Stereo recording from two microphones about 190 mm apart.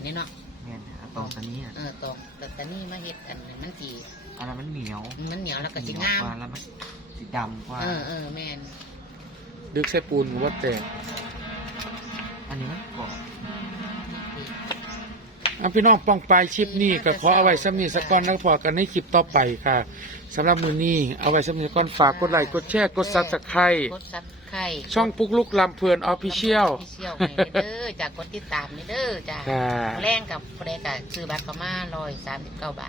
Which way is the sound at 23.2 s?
5° left (ahead or behind).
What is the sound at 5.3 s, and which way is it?
Speech, 55° left (ahead or behind).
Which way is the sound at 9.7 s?
55° right (ahead or behind).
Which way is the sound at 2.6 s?
45° left (ahead or behind).